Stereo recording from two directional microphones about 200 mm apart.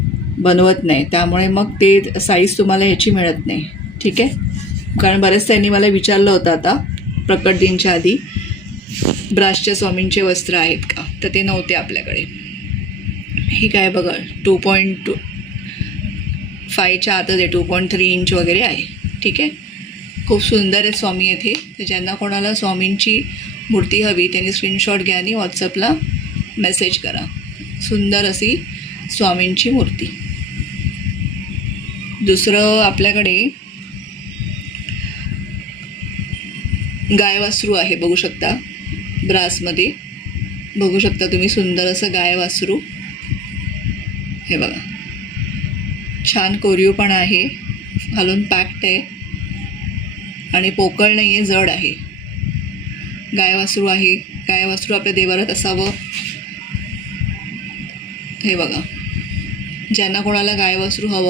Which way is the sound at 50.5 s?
40° left (ahead or behind).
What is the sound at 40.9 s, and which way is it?
Speech, 40° left (ahead or behind).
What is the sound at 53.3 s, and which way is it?
Speech, 40° left (ahead or behind).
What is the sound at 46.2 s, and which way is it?
Speech, 45° left (ahead or behind).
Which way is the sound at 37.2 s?
40° left (ahead or behind).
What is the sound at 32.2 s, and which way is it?
Speech, 45° left (ahead or behind).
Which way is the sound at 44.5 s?
40° left (ahead or behind).